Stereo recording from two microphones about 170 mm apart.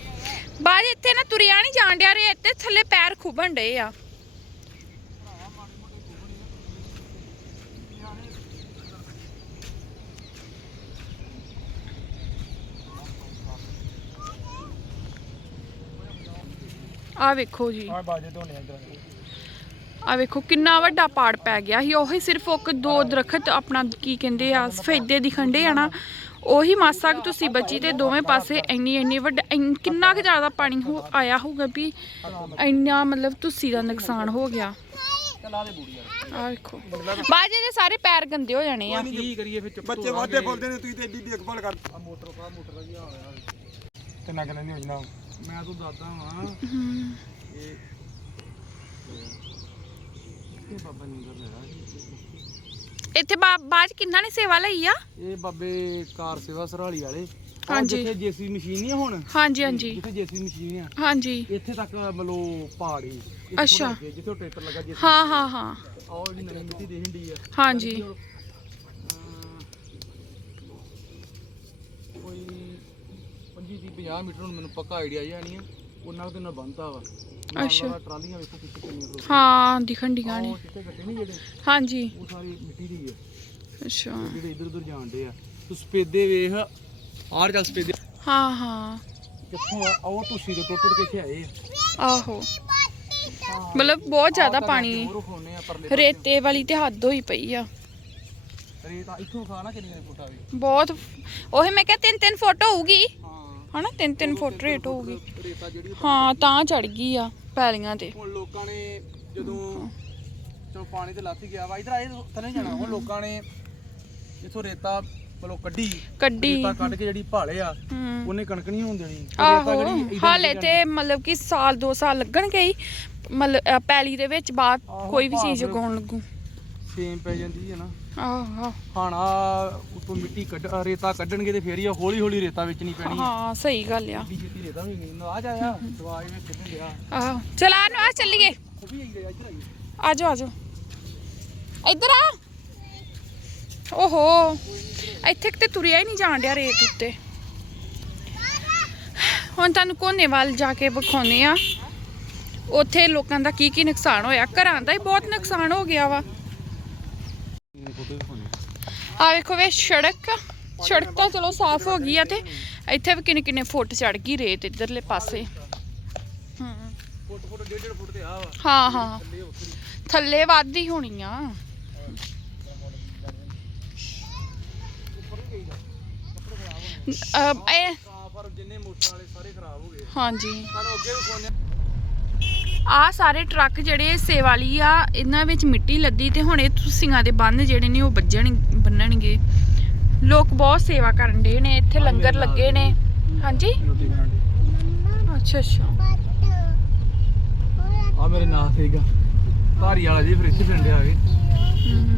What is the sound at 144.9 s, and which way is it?
Speech, 30° right (ahead or behind).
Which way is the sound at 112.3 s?
5° right (ahead or behind).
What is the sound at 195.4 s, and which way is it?
Speech, 30° right (ahead or behind).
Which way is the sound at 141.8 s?
25° right (ahead or behind).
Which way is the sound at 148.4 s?
40° right (ahead or behind).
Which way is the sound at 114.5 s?
25° right (ahead or behind).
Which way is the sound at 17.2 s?
5° right (ahead or behind).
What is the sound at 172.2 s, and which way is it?
Whip, centre (ahead or behind).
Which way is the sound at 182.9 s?
15° right (ahead or behind).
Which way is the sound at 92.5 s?
30° right (ahead or behind).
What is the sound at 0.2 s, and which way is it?
Speech, 15° right (ahead or behind).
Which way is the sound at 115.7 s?
5° right (ahead or behind).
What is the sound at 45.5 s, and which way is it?
Speech, 80° right.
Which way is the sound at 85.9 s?
45° right (ahead or behind).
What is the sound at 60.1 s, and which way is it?
Speech, 60° right (ahead or behind).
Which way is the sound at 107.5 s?
15° right (ahead or behind).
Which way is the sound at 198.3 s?
45° left (ahead or behind).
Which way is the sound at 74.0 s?
30° right (ahead or behind).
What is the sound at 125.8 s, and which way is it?
Speech, centre (ahead or behind).